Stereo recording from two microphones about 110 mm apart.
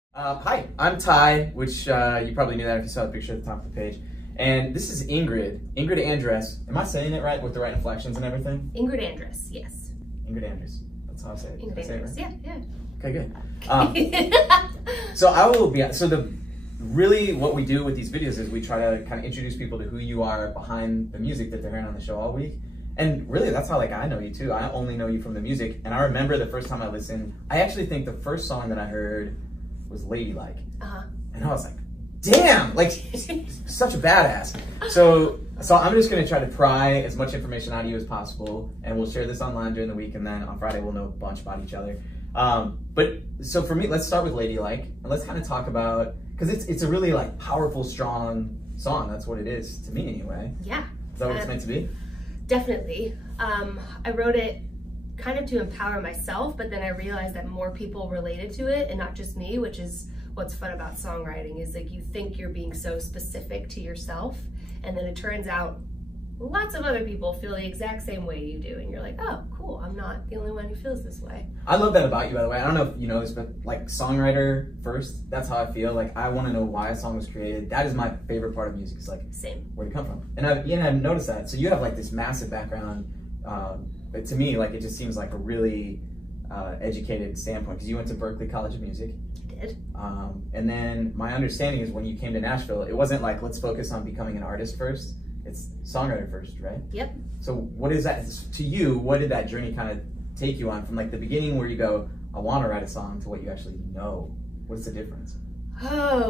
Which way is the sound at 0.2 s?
30° left (ahead or behind).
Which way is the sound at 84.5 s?
30° left (ahead or behind).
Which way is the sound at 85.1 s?
25° left (ahead or behind).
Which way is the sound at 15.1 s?
25° left (ahead or behind).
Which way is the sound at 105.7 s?
Centre (ahead or behind).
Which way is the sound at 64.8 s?
Centre (ahead or behind).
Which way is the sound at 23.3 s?
25° left (ahead or behind).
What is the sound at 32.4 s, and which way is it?
Speech, 25° left (ahead or behind).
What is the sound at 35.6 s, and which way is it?
Speech, 25° left (ahead or behind).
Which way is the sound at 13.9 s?
Centre (ahead or behind).